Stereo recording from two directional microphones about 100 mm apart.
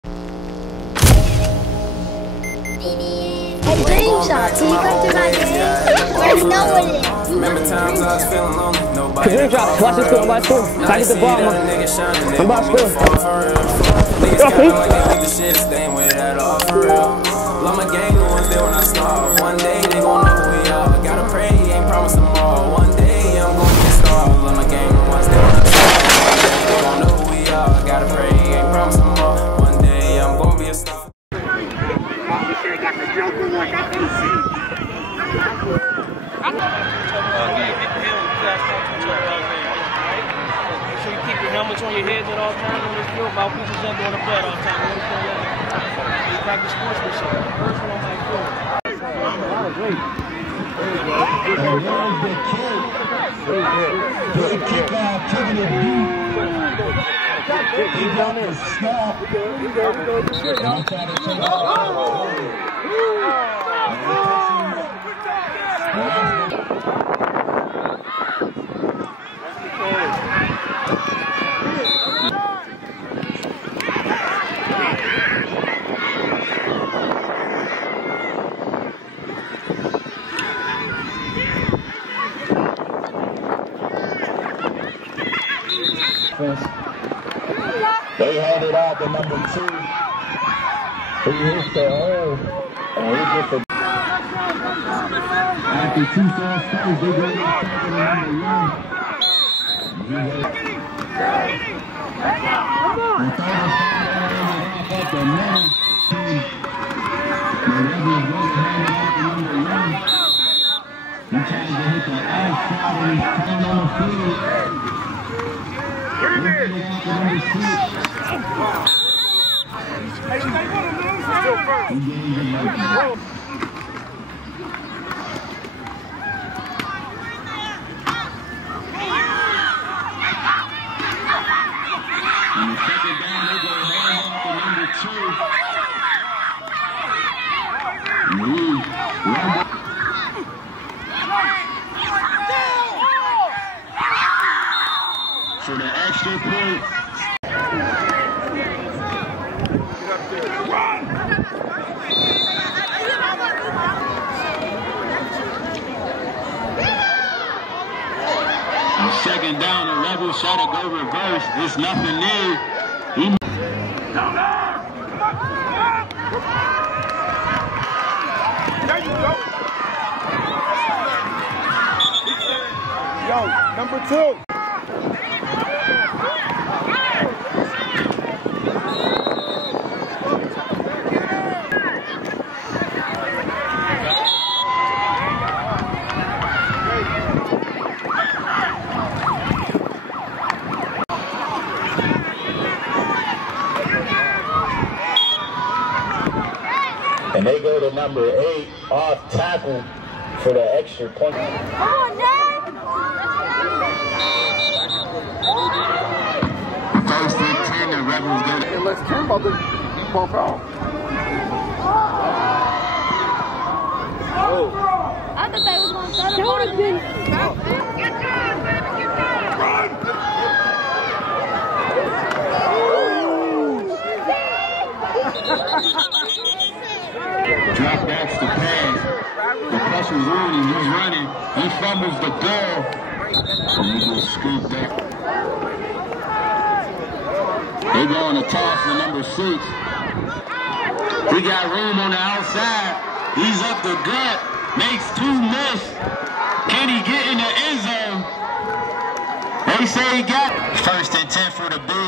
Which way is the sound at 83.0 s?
65° left (ahead or behind).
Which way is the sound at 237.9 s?
15° left (ahead or behind).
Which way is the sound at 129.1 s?
35° right (ahead or behind).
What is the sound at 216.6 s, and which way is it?
Speech, 30° right (ahead or behind).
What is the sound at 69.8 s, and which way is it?
Run, 20° right (ahead or behind).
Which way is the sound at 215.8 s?
10° right (ahead or behind).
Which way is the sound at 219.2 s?
15° right (ahead or behind).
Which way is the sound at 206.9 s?
20° left (ahead or behind).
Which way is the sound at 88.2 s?
35° right (ahead or behind).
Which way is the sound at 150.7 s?
30° right (ahead or behind).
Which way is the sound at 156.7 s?
35° left (ahead or behind).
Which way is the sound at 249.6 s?
Centre (ahead or behind).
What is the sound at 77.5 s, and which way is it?
Crow, 35° left (ahead or behind).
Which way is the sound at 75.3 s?
25° left (ahead or behind).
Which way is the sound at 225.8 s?
25° left (ahead or behind).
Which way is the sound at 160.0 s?
10° left (ahead or behind).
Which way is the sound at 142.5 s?
40° left (ahead or behind).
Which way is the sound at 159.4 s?
10° left (ahead or behind).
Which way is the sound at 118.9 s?
20° right (ahead or behind).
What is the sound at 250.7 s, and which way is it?
A man's voice, 35° left (ahead or behind).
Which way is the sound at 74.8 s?
15° left (ahead or behind).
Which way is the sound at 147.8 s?
35° right (ahead or behind).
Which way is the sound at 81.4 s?
40° left (ahead or behind).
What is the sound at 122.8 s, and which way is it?
Speech, 10° right (ahead or behind).